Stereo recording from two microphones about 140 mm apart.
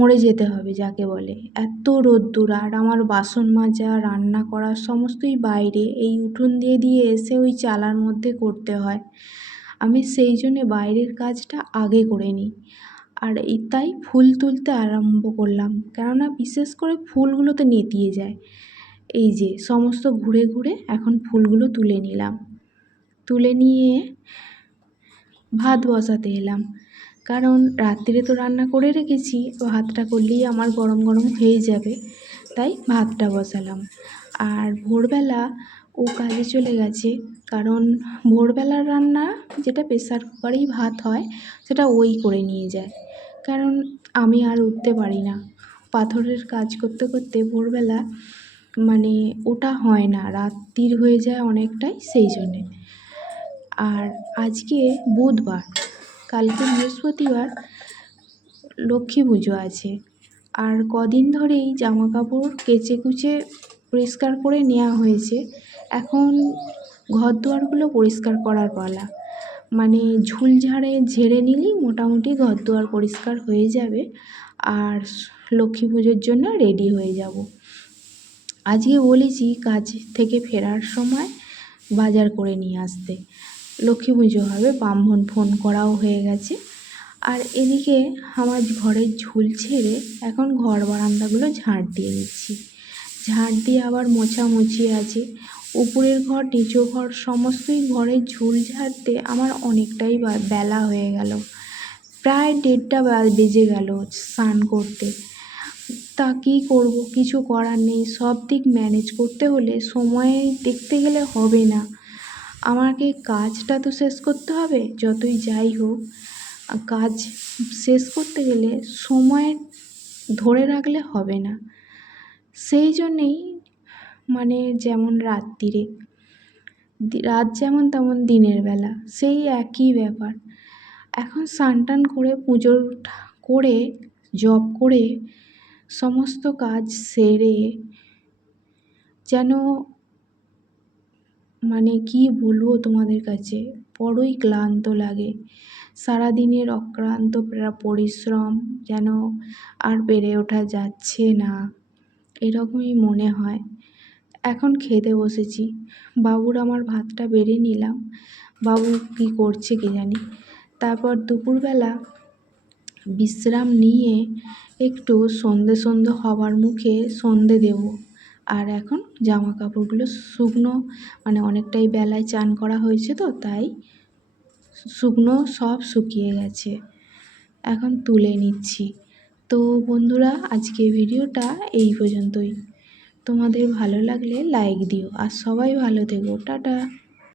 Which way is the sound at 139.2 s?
25° right (ahead or behind).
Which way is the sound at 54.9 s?
20° right (ahead or behind).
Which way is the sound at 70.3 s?
25° right (ahead or behind).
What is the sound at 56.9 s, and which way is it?
Speech, 25° right (ahead or behind).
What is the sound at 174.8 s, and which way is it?
Speech, 20° right (ahead or behind).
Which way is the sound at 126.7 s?
25° right (ahead or behind).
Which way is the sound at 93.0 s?
25° right (ahead or behind).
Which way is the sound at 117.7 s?
25° right (ahead or behind).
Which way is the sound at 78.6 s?
25° right (ahead or behind).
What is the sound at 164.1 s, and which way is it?
Speech, 25° right (ahead or behind).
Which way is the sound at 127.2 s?
25° right (ahead or behind).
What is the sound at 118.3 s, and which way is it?
A woman's voice, 25° right (ahead or behind).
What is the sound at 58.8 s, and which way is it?
Speech, 25° right (ahead or behind).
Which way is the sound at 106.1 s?
25° right (ahead or behind).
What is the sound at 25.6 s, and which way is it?
Speech, 30° right (ahead or behind).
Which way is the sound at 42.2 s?
35° right (ahead or behind).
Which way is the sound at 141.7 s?
25° right (ahead or behind).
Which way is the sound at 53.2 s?
30° right (ahead or behind).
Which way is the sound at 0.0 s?
25° right (ahead or behind).